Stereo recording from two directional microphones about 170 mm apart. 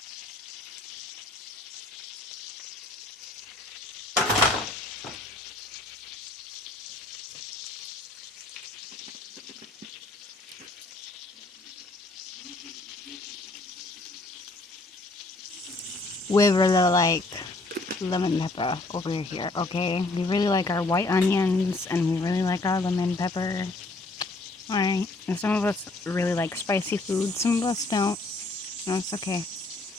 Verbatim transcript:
We really like lemon pepper over here, okay? We really like our white onions, and we really like our lemon pepper. Alright, and some of us really like spicy food, some of us don't. That's okay.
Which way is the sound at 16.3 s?
20° left (ahead or behind).